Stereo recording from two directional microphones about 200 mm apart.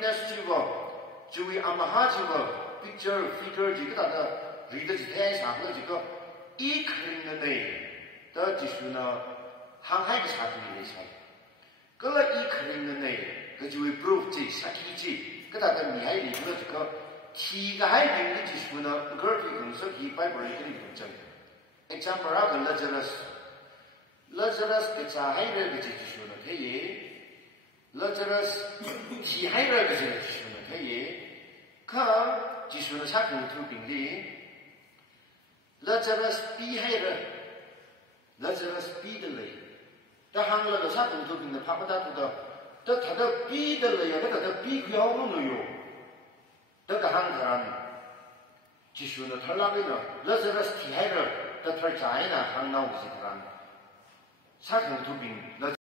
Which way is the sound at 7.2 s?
20° left (ahead or behind).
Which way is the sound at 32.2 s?
25° left (ahead or behind).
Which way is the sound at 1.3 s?
20° left (ahead or behind).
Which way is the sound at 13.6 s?
20° left (ahead or behind).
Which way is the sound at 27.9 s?
15° left (ahead or behind).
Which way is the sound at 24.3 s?
20° left (ahead or behind).